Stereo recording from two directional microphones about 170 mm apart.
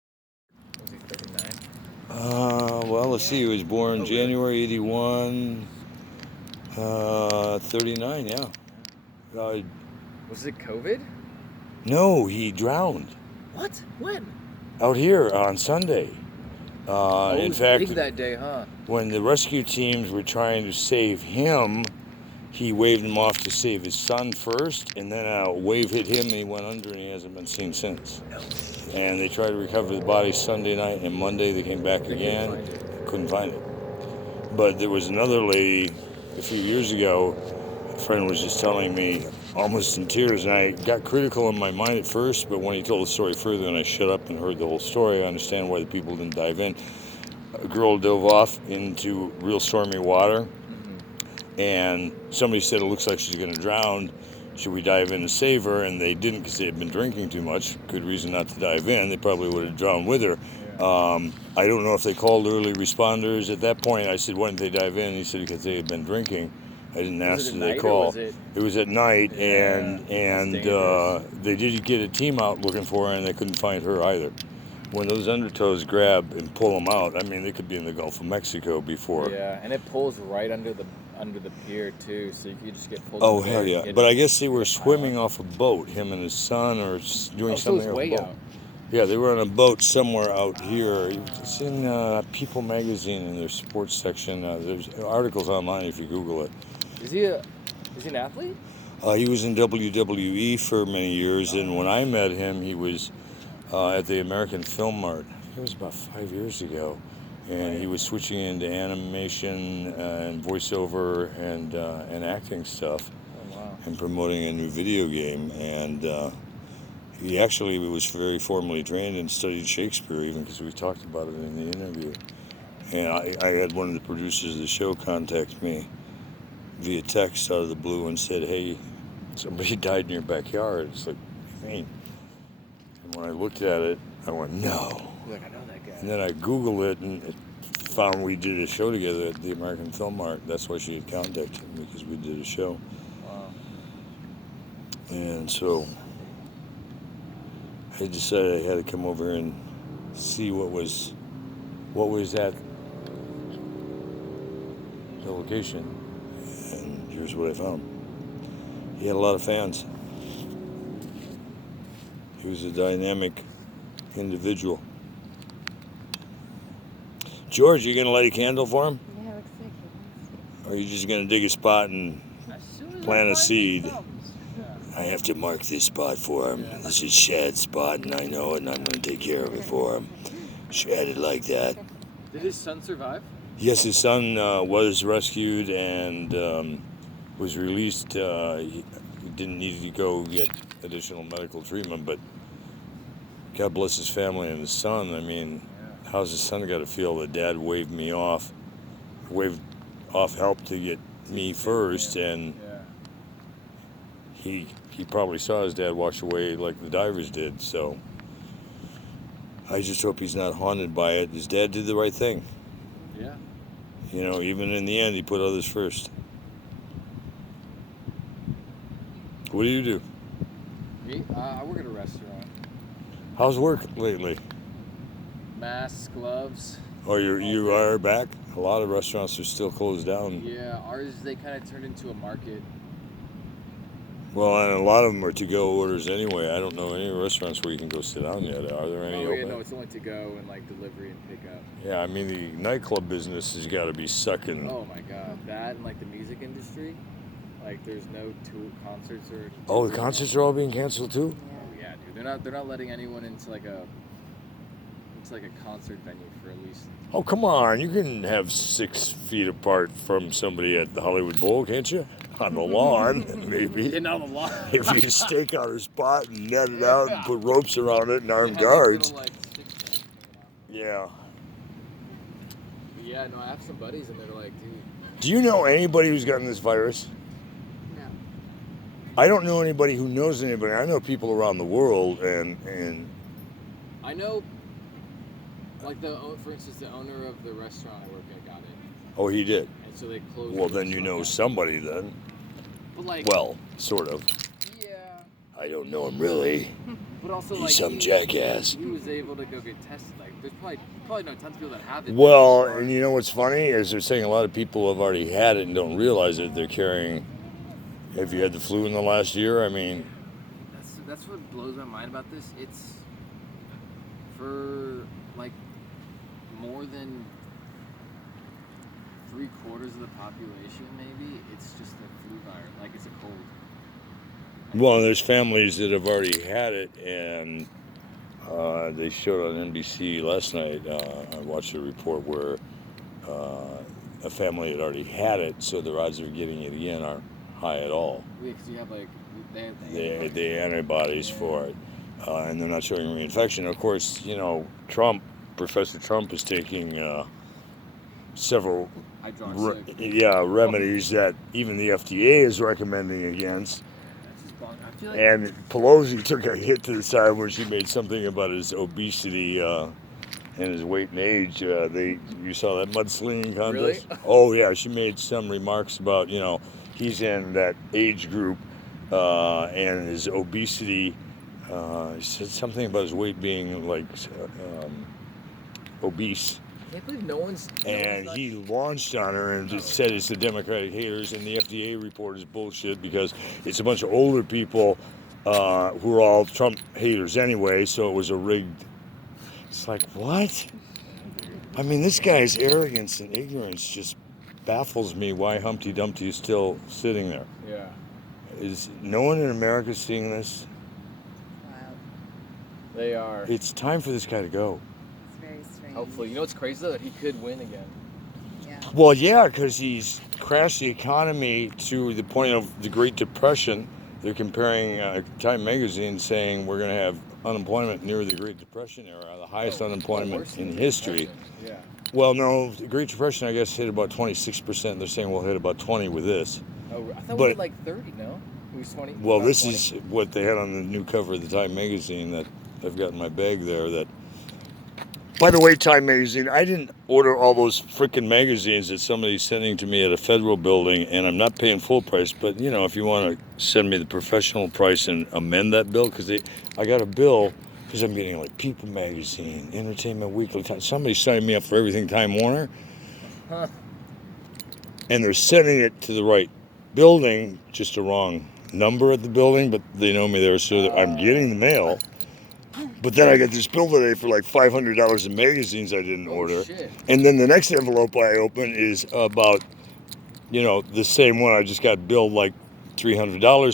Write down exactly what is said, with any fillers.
Uh, well, let's see. He was born January eighty-one. Uh, thirty-nine, yeah. Uh, was it COVID? No, he drowned. What? When? Out here on Sunday. Uh, oh, in fact, big that day, huh? When the rescue teams were trying to save him, he waved him off to save his son first, and then a wave hit him and he went under and he hasn't been seen since. And they tried to recover the body Sunday night, and Monday they came back again, couldn't find it. But there was another lady a few years ago, a friend was just telling me, almost in tears, and I got critical in my mind at first, but when he told the story further and I shut up and heard the whole story, I understand why the people didn't dive in. A girl dove off into real stormy water, and somebody said it looks like she's going to drown. Should we dive in and save her? And they didn't because they had been drinking too much. Good reason not to dive in. They probably would have drowned with her. Um, I don't know if they called early responders. At that point, I said, why didn't they dive in? He said because they had been drinking. I didn't ask, did they call? Was it... it was at night, yeah, and and uh, they did get a team out looking for her, and they couldn't find her either. When those undertows grab and pull them out, I mean, they could be in the Gulf of Mexico before. Yeah, and it pulls right under the under the pier too, so you could just get pulled. Oh hell yeah! But I guess they were swimming off a boat, him and his son, or doing oh, something so off a boat. Out. Yeah, they were on a boat somewhere out here. It's in uh, People magazine in their sports section. Uh, there's articles online if you Google it. Is he a is he an athlete? Uh, he was in W W E for many years, and when I met him, he was uh, at the American Film Mart. It was about five years ago, and he was switching into animation and voiceover and uh, and acting stuff, oh, wow. and promoting a new video game. And uh, he actually was very formally trained and studied Shakespeare, even because we talked about it in the interview. And I, I had one of the producers of the show contact me via text out of the blue and said, hey, somebody died in your backyard. It's like, what do you mean? And when I looked at it, I went, no. Like, I know that guy. And then I Googled it and it found we did a show together at the American Film Mart. That's why she had contacted me, because we did a show. Wow. And so I decided I had to come over and see what was what was at the location. And here's what I found. He had a lot of fans. He was a dynamic individual. George, you gonna light a candle for him? Yeah, looks like it. Or are you just gonna dig a spot and plant a seed? Yeah. I have to mark this spot for him. This is Shad's spot, and I know it, and I'm gonna take care of it for him. Shaded like that. Did his son survive? Yes, his son uh, was rescued and um, was released. Uh, he didn't need to go get additional medical treatment, but God bless his family and his son. I mean, how's his son got to feel that dad waved me off, waved off help to get me first, and he he probably saw his dad wash away like the divers did, so I just hope he's not haunted by it. His dad did the right thing. Yeah. You know, even in the end, he put others first. What do you do? Me? Uh, I work at a restaurant. How's work lately? Masks, gloves. Oh, you're, you are back? A lot of restaurants are still closed down. Yeah, ours, they kind of turned into a market. Well, and a lot of them are to-go orders anyway. I don't know any restaurants where you can go sit down yet. Are there any oh, open? Yeah, no, it's only to-go and, like, delivery and pickup. Yeah, I mean, the nightclub business has got to be sucking. Oh, my God. That and, like, the music industry. Like, there's no two concerts or... Oh, the concerts are all being canceled, too? Oh, yeah, dude. They're not, they're not letting anyone into, like, a Looks like a concert venue for at least... Oh, come on. You can have six feet apart from somebody at the Hollywood Bowl, can't you? On the lawn, maybe. Getting on the lawn. If you stake out a spot and net it out and put ropes around it and armed guards. Little, like, yeah. Yeah, no, I have some buddies and they're like, dude. Do you know anybody who's gotten this virus? No. I don't know anybody who knows anybody. I know people around the world and... and I know... Like, the for instance, the owner of the restaurant I work at got it. Oh, he did? And so they closed Well, the then you know down. somebody then. But like... Well, sort of. Yeah. I don't know him really. But also, He's like... some he, jackass. He was able to go get tested. Like, there's probably, probably no tons of people that have it. Well, and you know what's funny is they're saying a lot of people have already had it and don't realize it. They're carrying... Have you had the flu in the last year? I mean... That's, that's what blows my mind about this. It's... For, like... more than three quarters of the population, maybe, it's just a flu virus, like it's a cold. Well, there's families that have already had it, and uh, they showed on N B C last night, uh, I watched a report where uh, a family had already had it, so their odds of getting it again aren't high at all. Yeah, because you have, like, they have the antibodies, they, the antibodies yeah. for it, uh, and they're not showing reinfection. Of course, you know, Trump, Professor Trump is taking uh, several re- yeah, remedies that even the F D A is recommending against. I feel like and Pelosi took a hit to the side where she made something about his obesity uh, and his weight and age. Uh, they, you saw that mudslinging contest? Really? Oh, yeah. She made some remarks about, you know, he's in that age group uh, and his obesity. Uh, he said something about his weight being like... Um, obese. I can't believe no one's... No and one's he launched on her and just said it's the Democratic haters, and the F D A report is bullshit because it's a bunch of older people uh, who are all Trump haters anyway, so it was a rigged... It's like, what? I mean, this guy's arrogance and ignorance just baffles me why Humpty Dumpty is still sitting there. Yeah. Is no one in America seeing this? Wow. They are. It's time for this guy to go. Hopefully. You know what's crazy, though? That he could win again. Yeah. Well, yeah, because he's crashed the economy to the point of the Great Depression. They're comparing uh, Time magazine saying we're going to have unemployment near the Great Depression era, the highest oh, unemployment in history. Yeah. Well, no, the Great Depression, I guess, hit about twenty-six percent. They're saying we'll hit about twenty with this. Oh, I thought but, we hit like thirty, no? It was twenty. Well, this twenty. Is what they had on the new cover of the Time magazine that I've got in my bag there that... By the way, Time magazine, I didn't order all those frickin' magazines that somebody's sending to me at a federal building, and I'm not paying full price, but, you know, if you want to send me the professional price and amend that bill, because I got a bill, because I'm getting, like, People magazine, Entertainment Weekly, somebody signed me up for everything Time Warner, huh. and they're sending it to the right building, just a wrong number at the building, but they know me there, so I'm getting the mail. But then I got this bill today for like five hundred dollars in magazines I didn't oh, order. Shit. And then the next envelope I open is about, you know, the same one. I just got billed like three hundred dollars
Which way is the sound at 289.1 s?
25° left (ahead or behind).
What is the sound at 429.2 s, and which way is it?
Speech, 45° left (ahead or behind).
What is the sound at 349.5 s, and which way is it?
Speech, 20° left (ahead or behind).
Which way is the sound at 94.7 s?
35° left (ahead or behind).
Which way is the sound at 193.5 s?
40° left (ahead or behind).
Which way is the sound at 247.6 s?
15° right (ahead or behind).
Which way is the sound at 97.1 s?
10° left (ahead or behind).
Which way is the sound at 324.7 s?
40° left (ahead or behind).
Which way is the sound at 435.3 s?
35° left (ahead or behind).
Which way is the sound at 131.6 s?
35° left (ahead or behind).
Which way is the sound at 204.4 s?
35° left (ahead or behind).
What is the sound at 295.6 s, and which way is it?
Speech, 30° left (ahead or behind).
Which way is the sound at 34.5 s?
35° left (ahead or behind).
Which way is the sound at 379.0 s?
40° left (ahead or behind).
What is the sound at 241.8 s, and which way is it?
Speech, 30° left (ahead or behind).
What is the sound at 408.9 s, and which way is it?
Speech, 45° left (ahead or behind).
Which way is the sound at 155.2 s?
30° left (ahead or behind).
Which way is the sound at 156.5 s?
40° left (ahead or behind).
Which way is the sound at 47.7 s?
35° left (ahead or behind).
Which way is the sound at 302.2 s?
25° left (ahead or behind).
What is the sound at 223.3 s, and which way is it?
Speech, 40° left (ahead or behind).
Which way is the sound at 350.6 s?
40° left (ahead or behind).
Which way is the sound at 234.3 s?
40° left (ahead or behind).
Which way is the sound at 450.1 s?
35° left (ahead or behind).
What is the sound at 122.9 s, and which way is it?
Speech, 40° left (ahead or behind).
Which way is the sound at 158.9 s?
40° left (ahead or behind).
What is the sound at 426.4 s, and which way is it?
Speech, 40° left (ahead or behind).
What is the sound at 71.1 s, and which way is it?
Speech, 35° left (ahead or behind).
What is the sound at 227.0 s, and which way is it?
Speech, 35° left (ahead or behind).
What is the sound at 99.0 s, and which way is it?
Speech, 40° left (ahead or behind).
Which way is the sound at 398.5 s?
40° left (ahead or behind).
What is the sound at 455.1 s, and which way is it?
Speech, 45° left (ahead or behind).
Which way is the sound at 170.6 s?
40° left (ahead or behind).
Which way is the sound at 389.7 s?
40° left (ahead or behind).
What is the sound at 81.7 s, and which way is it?
Speech, 15° left (ahead or behind).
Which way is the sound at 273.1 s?
30° left (ahead or behind).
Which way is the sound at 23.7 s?
35° left (ahead or behind).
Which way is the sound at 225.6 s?
5° left (ahead or behind).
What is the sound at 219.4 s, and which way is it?
Speech, 40° left (ahead or behind).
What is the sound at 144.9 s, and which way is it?
Speech, 35° left (ahead or behind).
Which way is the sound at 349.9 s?
35° left (ahead or behind).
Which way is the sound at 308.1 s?
25° left (ahead or behind).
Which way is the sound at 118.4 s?
40° left (ahead or behind).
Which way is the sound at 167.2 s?
40° left (ahead or behind).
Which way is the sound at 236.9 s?
35° left (ahead or behind).